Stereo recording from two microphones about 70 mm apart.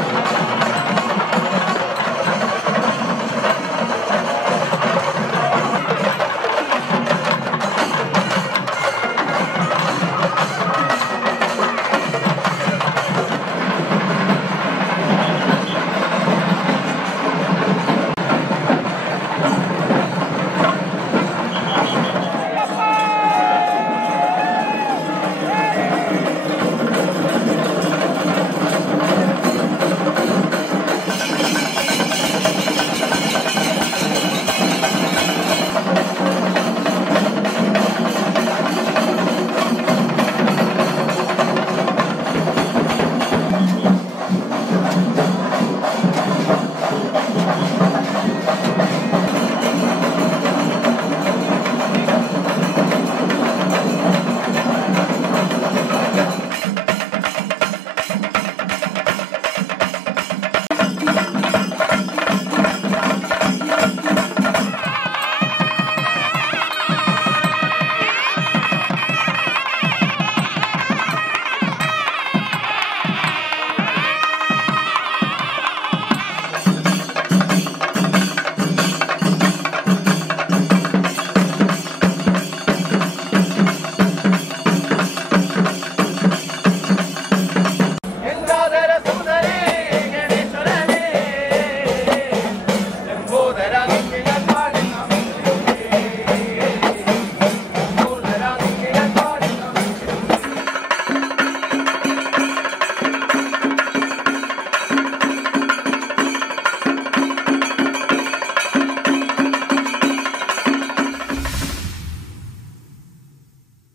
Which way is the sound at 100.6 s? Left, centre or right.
Centre.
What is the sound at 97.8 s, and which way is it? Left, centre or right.
Music, centre.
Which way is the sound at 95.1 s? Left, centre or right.
Left.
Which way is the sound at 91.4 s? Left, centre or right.
Centre.